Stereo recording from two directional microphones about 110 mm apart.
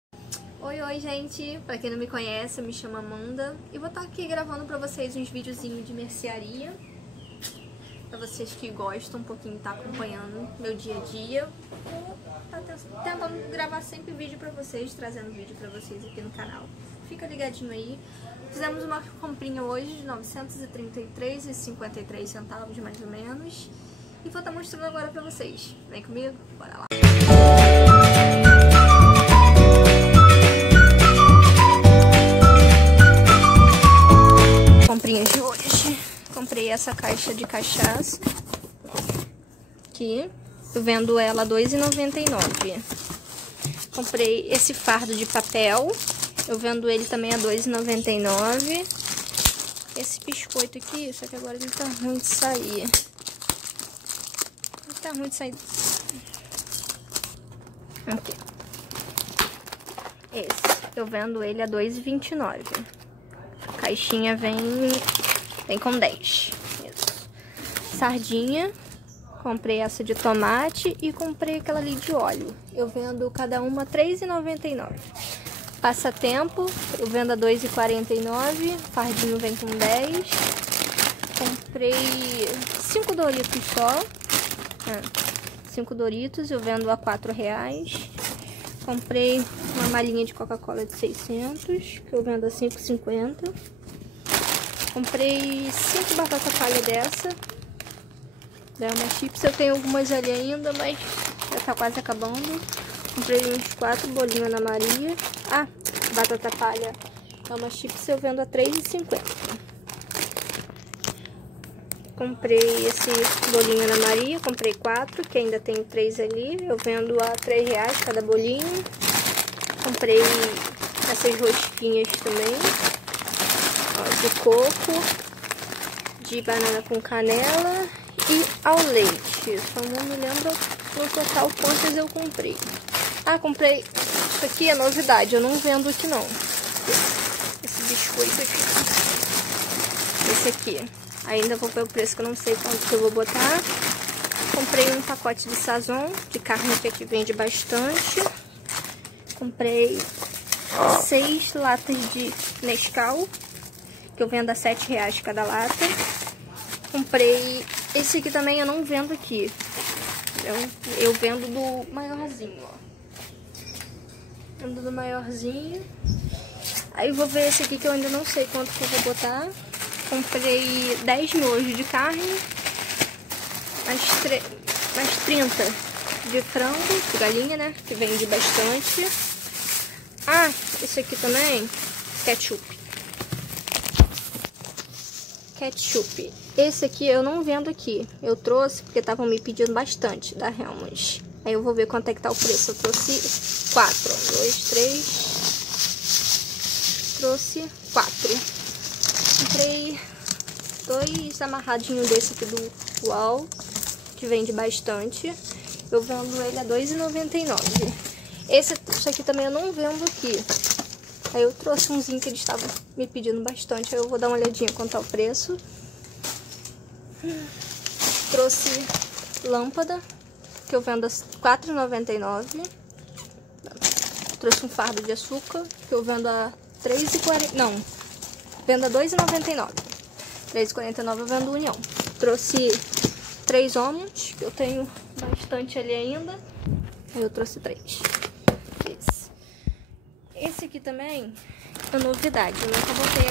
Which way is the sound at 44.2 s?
5° right (ahead or behind).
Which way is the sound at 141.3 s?
15° right (ahead or behind).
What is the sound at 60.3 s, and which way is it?
Speech, 20° right (ahead or behind).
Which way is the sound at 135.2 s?
50° right (ahead or behind).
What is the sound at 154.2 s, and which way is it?
Speech, 20° right (ahead or behind).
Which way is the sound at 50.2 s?
5° right (ahead or behind).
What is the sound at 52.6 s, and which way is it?
Speech, centre (ahead or behind).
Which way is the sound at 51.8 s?
15° left (ahead or behind).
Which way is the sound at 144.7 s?
10° right (ahead or behind).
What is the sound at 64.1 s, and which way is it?
Speech, 10° right (ahead or behind).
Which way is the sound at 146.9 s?
Centre (ahead or behind).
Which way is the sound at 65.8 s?
15° right (ahead or behind).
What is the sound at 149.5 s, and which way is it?
Speech, 30° right (ahead or behind).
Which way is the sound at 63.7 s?
10° right (ahead or behind).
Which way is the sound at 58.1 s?
20° right (ahead or behind).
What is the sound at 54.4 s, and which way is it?
Crumpling, 10° right (ahead or behind).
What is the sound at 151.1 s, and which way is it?
Speech, 25° right (ahead or behind).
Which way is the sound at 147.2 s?
20° right (ahead or behind).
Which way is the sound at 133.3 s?
30° right (ahead or behind).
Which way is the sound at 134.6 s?
25° right (ahead or behind).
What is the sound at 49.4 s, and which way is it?
Crumpling, centre (ahead or behind).